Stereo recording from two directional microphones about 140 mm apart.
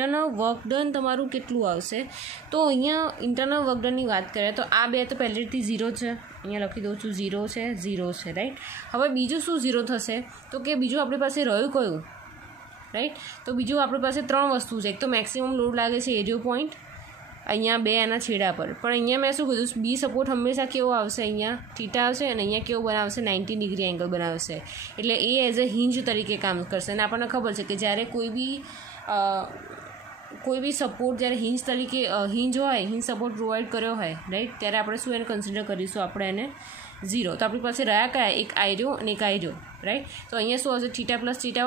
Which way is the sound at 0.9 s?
60° right (ahead or behind).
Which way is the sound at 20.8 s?
20° right (ahead or behind).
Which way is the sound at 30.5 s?
20° right (ahead or behind).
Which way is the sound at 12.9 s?
20° right (ahead or behind).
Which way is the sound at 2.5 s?
25° right (ahead or behind).